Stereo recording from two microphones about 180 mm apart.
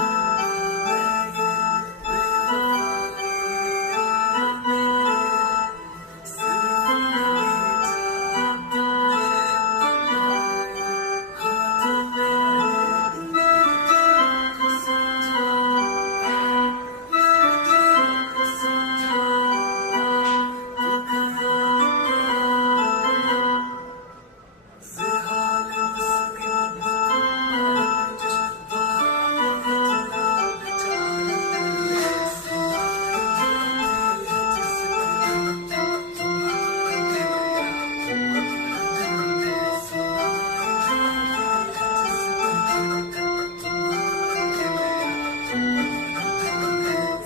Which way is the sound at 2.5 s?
35° left (ahead or behind).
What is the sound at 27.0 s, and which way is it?
Music, 40° left (ahead or behind).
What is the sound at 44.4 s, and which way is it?
Music, 45° left (ahead or behind).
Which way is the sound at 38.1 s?
40° left (ahead or behind).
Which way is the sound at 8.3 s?
35° left (ahead or behind).